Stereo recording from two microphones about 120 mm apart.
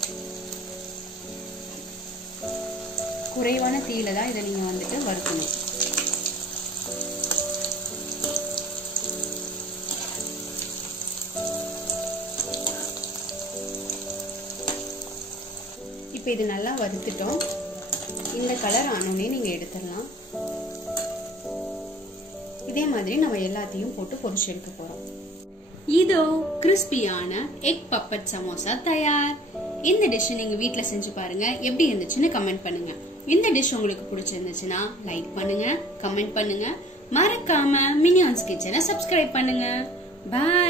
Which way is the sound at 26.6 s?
70° left (ahead or behind).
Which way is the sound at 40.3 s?
60° left (ahead or behind).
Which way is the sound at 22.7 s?
90° left.